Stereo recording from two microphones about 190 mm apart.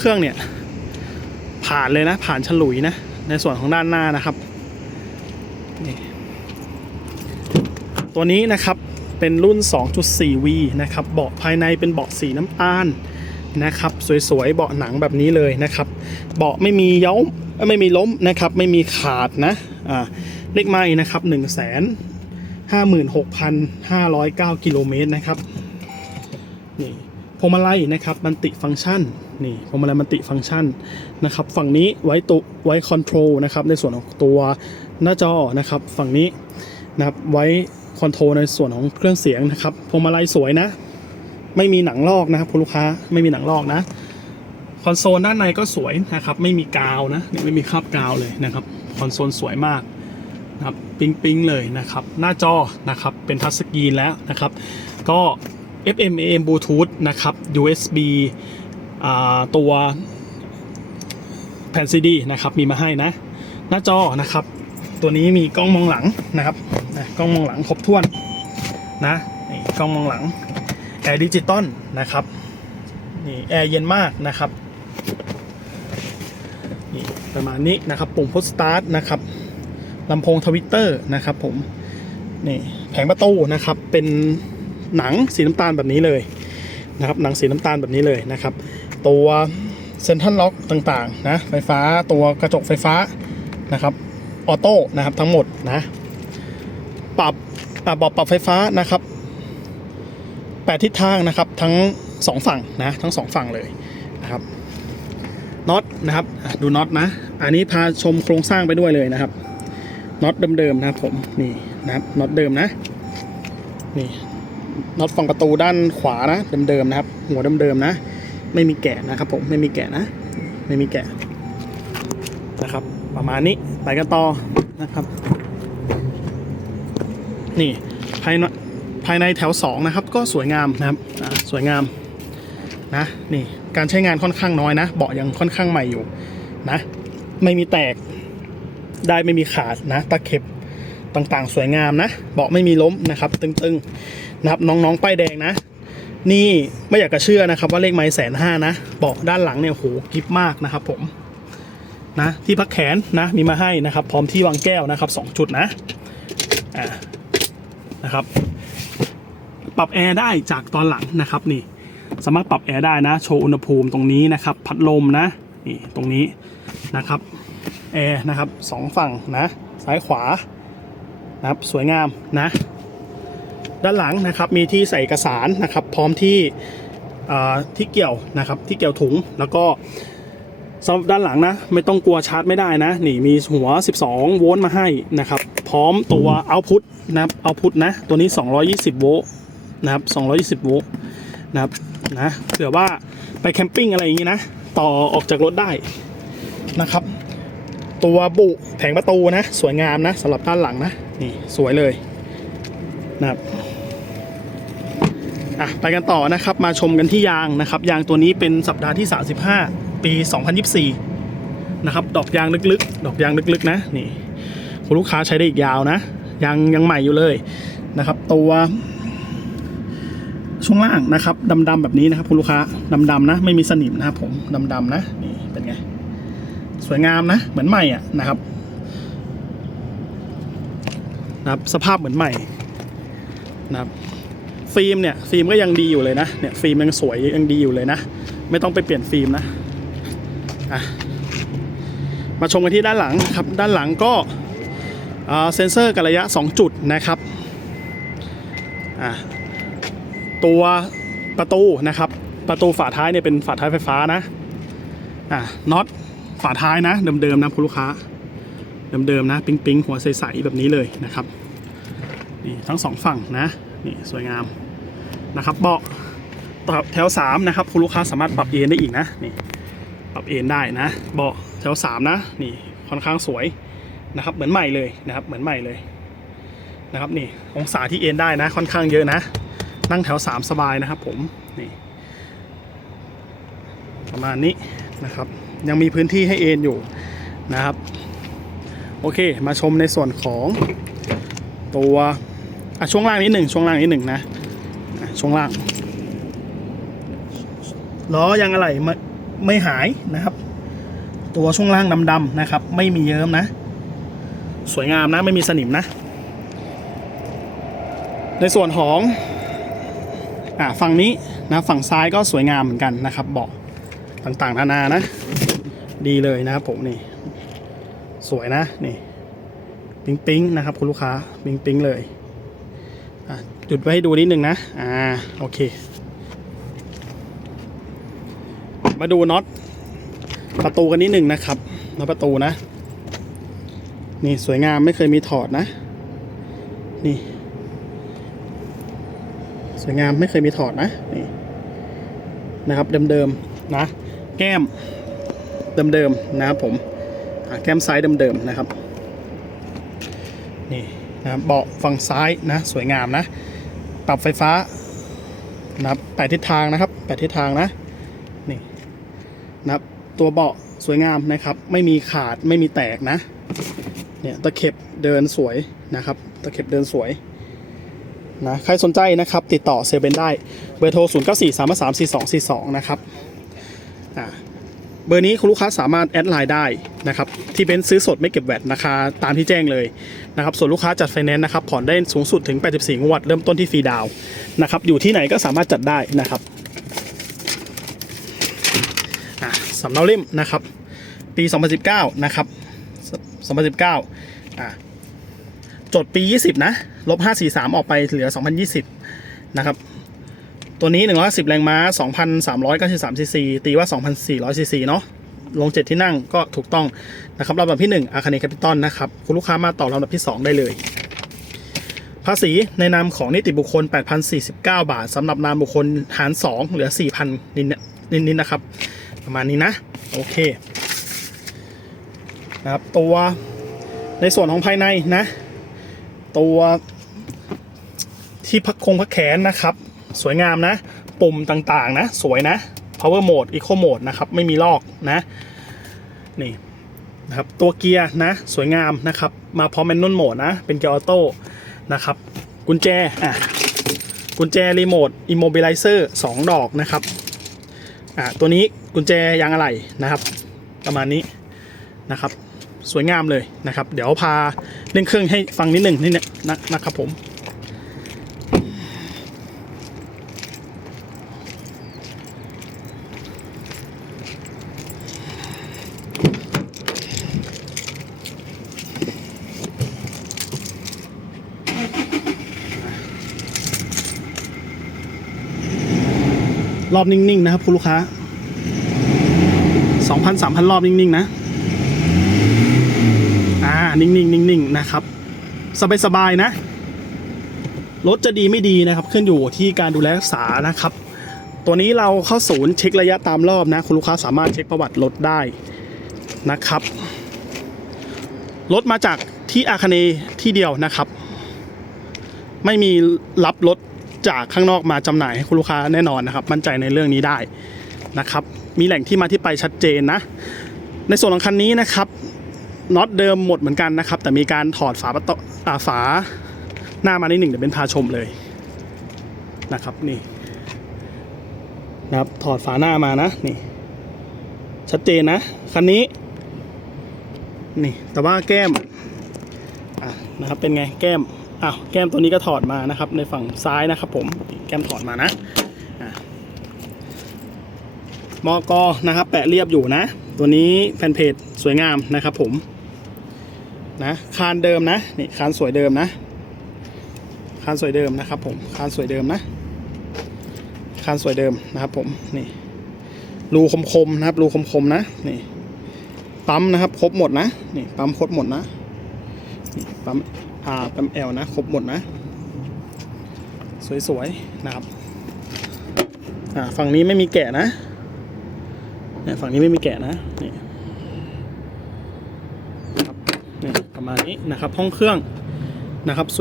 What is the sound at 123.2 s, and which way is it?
Speech, 10° left (ahead or behind).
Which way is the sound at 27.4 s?
20° left (ahead or behind).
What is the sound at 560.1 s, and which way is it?
Speech, 15° left (ahead or behind).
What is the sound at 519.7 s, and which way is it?
Speech, 15° left (ahead or behind).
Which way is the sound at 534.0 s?
10° left (ahead or behind).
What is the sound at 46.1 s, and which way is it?
Speech, 30° left (ahead or behind).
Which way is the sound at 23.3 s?
25° left (ahead or behind).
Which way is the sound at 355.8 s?
5° left (ahead or behind).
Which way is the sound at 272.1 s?
5° left (ahead or behind).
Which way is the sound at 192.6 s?
10° left (ahead or behind).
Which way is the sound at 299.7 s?
5° left (ahead or behind).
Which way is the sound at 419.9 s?
10° right (ahead or behind).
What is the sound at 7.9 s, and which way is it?
A man's voice, 10° right (ahead or behind).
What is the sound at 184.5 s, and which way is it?
Speech, 15° left (ahead or behind).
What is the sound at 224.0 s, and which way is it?
Speech, centre (ahead or behind).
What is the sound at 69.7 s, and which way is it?
A man's voice, 15° left (ahead or behind).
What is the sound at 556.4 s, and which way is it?
Speech, 5° left (ahead or behind).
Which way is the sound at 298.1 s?
Centre (ahead or behind).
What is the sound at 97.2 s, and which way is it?
Speech, centre (ahead or behind).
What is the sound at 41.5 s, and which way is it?
A man's voice, 15° left (ahead or behind).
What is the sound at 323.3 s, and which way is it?
Speech, 5° left (ahead or behind).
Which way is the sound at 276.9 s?
15° left (ahead or behind).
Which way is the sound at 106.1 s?
Centre (ahead or behind).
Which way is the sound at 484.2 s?
5° left (ahead or behind).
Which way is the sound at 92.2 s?
5° left (ahead or behind).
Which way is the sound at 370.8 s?
5° left (ahead or behind).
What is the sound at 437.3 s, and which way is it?
Speech, 5° left (ahead or behind).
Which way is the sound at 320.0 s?
5° left (ahead or behind).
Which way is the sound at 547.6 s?
10° left (ahead or behind).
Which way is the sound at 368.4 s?
10° left (ahead or behind).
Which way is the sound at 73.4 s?
15° left (ahead or behind).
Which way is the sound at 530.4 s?
25° left (ahead or behind).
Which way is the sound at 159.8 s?
15° left (ahead or behind).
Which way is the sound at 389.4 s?
Centre (ahead or behind).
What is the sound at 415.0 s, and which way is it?
Speech, 5° left (ahead or behind).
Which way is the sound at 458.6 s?
Centre (ahead or behind).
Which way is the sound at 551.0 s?
Centre (ahead or behind).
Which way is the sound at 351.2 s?
5° left (ahead or behind).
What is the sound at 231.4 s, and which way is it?
Speech, 5° left (ahead or behind).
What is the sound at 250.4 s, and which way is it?
Speech, 5° left (ahead or behind).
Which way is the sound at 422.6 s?
10° left (ahead or behind).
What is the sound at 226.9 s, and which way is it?
Speech, 10° left (ahead or behind).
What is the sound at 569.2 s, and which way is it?
Speech, centre (ahead or behind).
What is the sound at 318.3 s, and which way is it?
Speech, 10° left (ahead or behind).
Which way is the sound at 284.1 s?
20° left (ahead or behind).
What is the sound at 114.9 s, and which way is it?
Speech, centre (ahead or behind).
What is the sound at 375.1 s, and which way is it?
Speech, centre (ahead or behind).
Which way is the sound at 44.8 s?
25° left (ahead or behind).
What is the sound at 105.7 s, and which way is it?
Speech, 10° right (ahead or behind).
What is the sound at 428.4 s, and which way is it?
Speech, 15° left (ahead or behind).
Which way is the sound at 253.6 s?
5° left (ahead or behind).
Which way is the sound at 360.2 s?
25° left (ahead or behind).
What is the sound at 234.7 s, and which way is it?
Speech, centre (ahead or behind).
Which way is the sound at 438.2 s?
10° left (ahead or behind).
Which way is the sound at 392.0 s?
Centre (ahead or behind).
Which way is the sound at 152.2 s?
5° left (ahead or behind).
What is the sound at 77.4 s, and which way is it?
A man's voice, 20° left (ahead or behind).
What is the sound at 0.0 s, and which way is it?
Speech, centre (ahead or behind).